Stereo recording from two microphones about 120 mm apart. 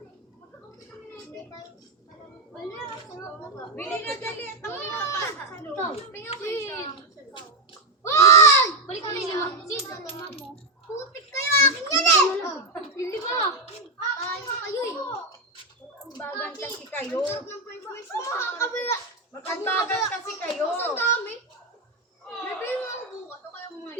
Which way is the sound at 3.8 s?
15° left (ahead or behind).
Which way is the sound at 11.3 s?
25° left (ahead or behind).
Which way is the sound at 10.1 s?
55° left (ahead or behind).